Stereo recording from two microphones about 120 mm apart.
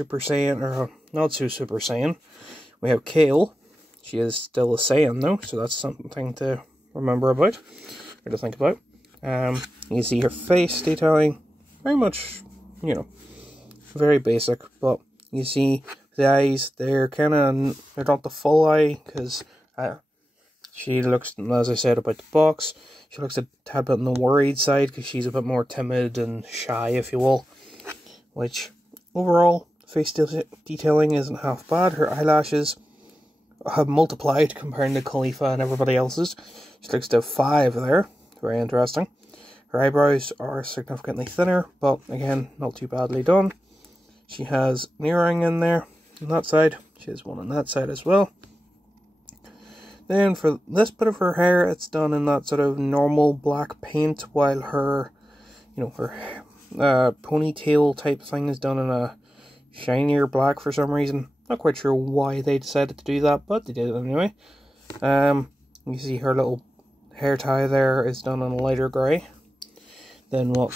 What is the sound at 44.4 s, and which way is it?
Speech, 5° left (ahead or behind).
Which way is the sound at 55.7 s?
Centre (ahead or behind).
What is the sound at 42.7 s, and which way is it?
Speech, 5° left (ahead or behind).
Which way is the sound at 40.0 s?
5° left (ahead or behind).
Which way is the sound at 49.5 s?
Centre (ahead or behind).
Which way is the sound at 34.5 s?
10° right (ahead or behind).